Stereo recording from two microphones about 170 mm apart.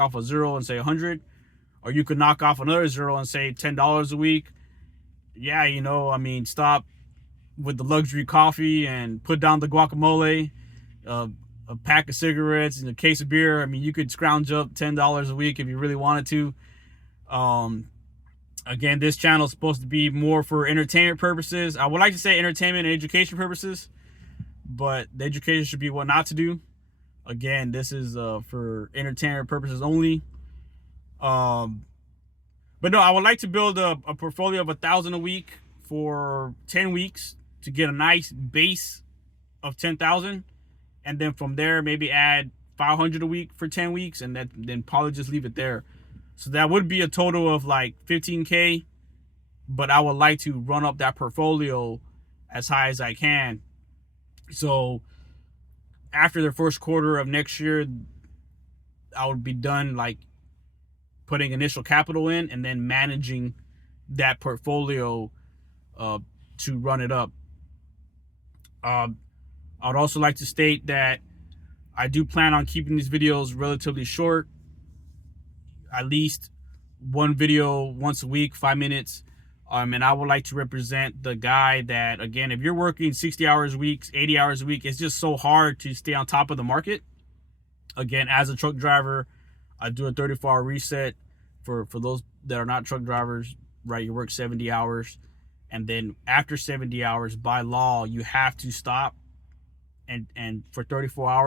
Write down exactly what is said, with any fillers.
off a zero and say a hundred, or you could knock off another zero and say ten dollars a week. Yeah, you know, I mean, stop with the luxury coffee and put down the guacamole, uh, a pack of cigarettes and a case of beer. I mean, you could scrounge up ten dollars a week if you really wanted to. Um, again, this channel is supposed to be more for entertainment purposes. I would like to say entertainment and education purposes, but the education should be what not to do. Again, this is uh, for entertainment purposes only. Um, but no, I would like to build a, a portfolio of a thousand a week for ten weeks to get a nice base of ten thousand. And then from there, maybe add five hundred a week for ten weeks, and that, then probably just leave it there. So that would be a total of like fifteen K, but I would like to run up that portfolio as high as I can. So after the first quarter of next year, I would be done like putting initial capital in and then managing that portfolio uh, to run it up. Um, I'd also like to state that I do plan on keeping these videos relatively short, at least one video once a week, five minutes. Um, and I would like to represent the guy that, again, if you're working sixty hours a week, eighty hours a week, it's just so hard to stay on top of the market. Again, as a truck driver, I do a thirty-four hour reset for, for those that are not truck drivers, right? You work seventy hours. And then after seventy hours, by law, you have to stop and, and for thirty-four hours.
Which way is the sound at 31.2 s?
10° right (ahead or behind).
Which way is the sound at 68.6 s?
10° right (ahead or behind).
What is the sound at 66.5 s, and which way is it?
Speech, 10° right (ahead or behind).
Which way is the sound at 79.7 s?
10° right (ahead or behind).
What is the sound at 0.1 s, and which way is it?
Speech, 10° right (ahead or behind).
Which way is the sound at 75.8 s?
10° right (ahead or behind).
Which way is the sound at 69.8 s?
10° right (ahead or behind).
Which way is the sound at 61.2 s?
10° right (ahead or behind).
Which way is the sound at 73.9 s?
10° right (ahead or behind).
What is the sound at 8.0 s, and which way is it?
Speech, 10° right (ahead or behind).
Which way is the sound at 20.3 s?
10° right (ahead or behind).